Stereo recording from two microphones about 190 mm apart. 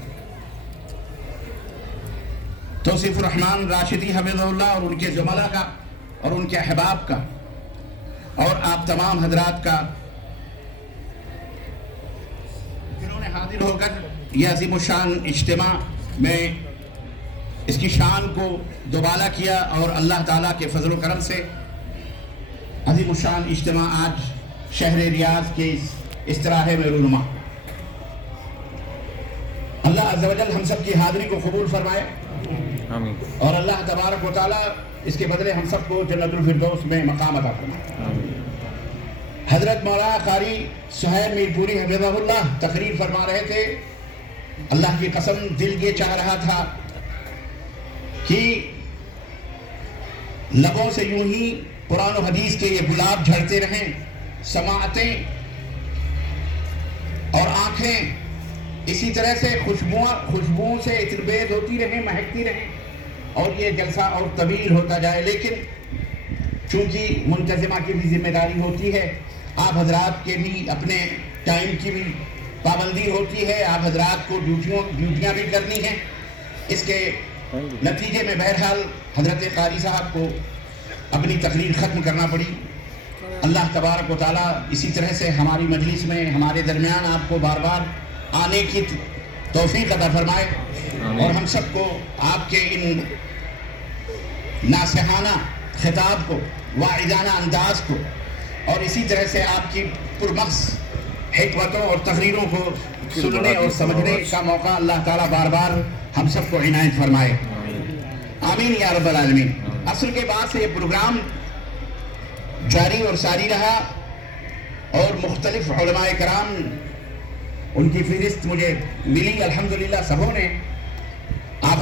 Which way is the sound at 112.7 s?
25° left (ahead or behind).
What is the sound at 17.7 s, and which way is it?
A man's voice, 65° left (ahead or behind).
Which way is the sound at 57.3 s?
60° left (ahead or behind).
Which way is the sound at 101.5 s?
60° left (ahead or behind).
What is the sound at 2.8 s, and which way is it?
A man's voice, 60° left (ahead or behind).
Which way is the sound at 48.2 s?
60° left (ahead or behind).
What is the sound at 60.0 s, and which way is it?
A man's voice, 60° left (ahead or behind).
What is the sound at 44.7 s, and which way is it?
A man's voice, 60° left (ahead or behind).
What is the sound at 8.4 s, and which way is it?
A man's voice, 60° left (ahead or behind).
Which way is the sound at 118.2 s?
60° left (ahead or behind).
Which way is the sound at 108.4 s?
55° left (ahead or behind).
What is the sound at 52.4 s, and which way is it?
A man's voice, 30° left (ahead or behind).